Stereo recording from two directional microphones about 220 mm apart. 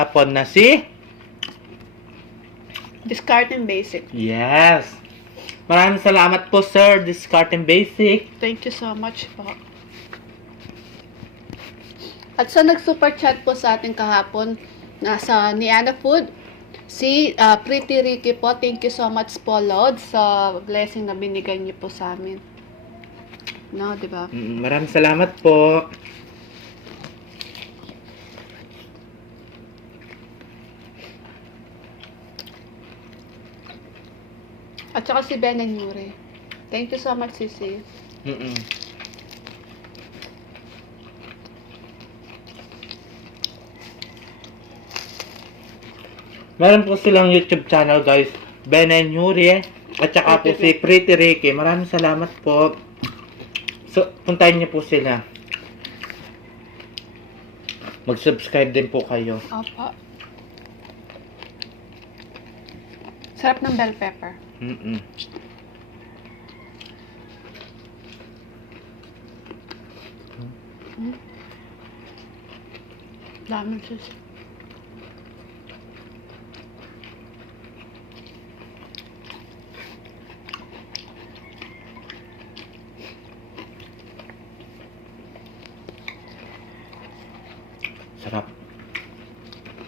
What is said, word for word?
Hapon na si Discarding Basic. Yes. Maraming salamat po, sir, Discarding Basic. Thank you so much po. At sa nag-super chat po sa ating kahapon, nasa Niana Food, si uh, Pretty Ricky po. Thank you so much po, Lord, sa blessing na binigay niyo po sa amin. No, di ba? Mm, maraming salamat po. At saka si Ben and Yuri. Thank you so much, Sisi. Mm-mm. Meron po silang YouTube channel, guys. Ben and Yuri. At saka po si Pretty Ricky. Maraming salamat po. So, puntahin niyo po sila. Mag-subscribe din po kayo. Opo. Sarap ng bell pepper. Mm-mm. Mm. Lemon juice. Sarap.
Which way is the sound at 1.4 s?
30° left (ahead or behind).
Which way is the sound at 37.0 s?
35° left (ahead or behind).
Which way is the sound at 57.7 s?
30° left (ahead or behind).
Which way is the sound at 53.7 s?
35° left (ahead or behind).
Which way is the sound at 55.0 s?
30° left (ahead or behind).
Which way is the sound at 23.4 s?
40° left (ahead or behind).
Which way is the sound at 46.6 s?
35° left (ahead or behind).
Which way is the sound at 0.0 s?
35° left (ahead or behind).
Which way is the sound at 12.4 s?
40° left (ahead or behind).